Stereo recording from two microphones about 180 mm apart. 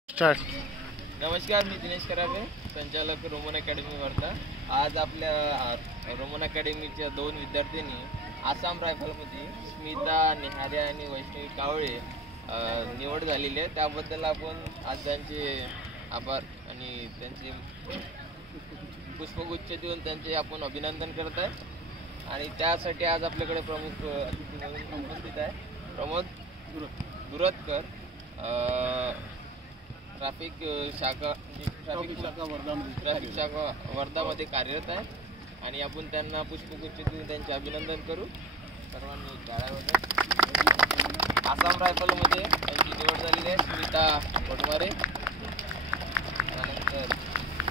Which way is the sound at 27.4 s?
35° right (ahead or behind).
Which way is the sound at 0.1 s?
5° right (ahead or behind).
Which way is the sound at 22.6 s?
30° right (ahead or behind).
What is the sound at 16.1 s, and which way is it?
Speech, 35° right (ahead or behind).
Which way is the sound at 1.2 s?
40° right (ahead or behind).